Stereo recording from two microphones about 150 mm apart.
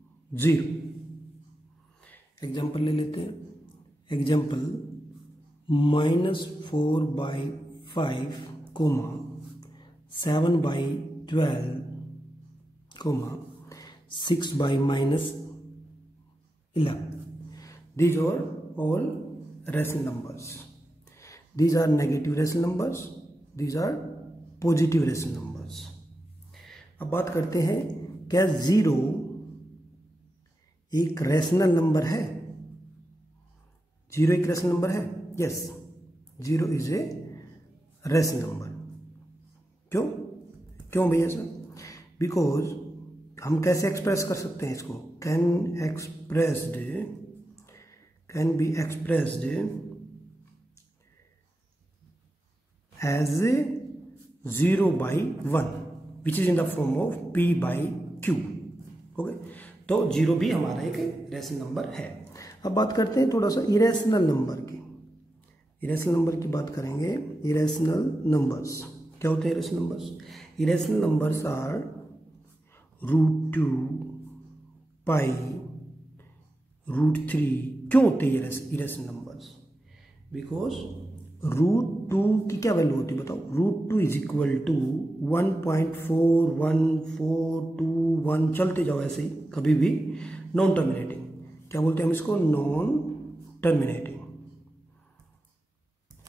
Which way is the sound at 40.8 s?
15° left (ahead or behind).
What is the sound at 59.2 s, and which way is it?
Speech, 10° left (ahead or behind).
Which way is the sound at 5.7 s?
35° left (ahead or behind).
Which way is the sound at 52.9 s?
20° left (ahead or behind).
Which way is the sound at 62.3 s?
25° left (ahead or behind).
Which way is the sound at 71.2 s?
15° left (ahead or behind).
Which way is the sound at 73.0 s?
15° left (ahead or behind).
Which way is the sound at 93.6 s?
15° left (ahead or behind).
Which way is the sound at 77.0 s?
10° left (ahead or behind).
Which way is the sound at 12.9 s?
25° left (ahead or behind).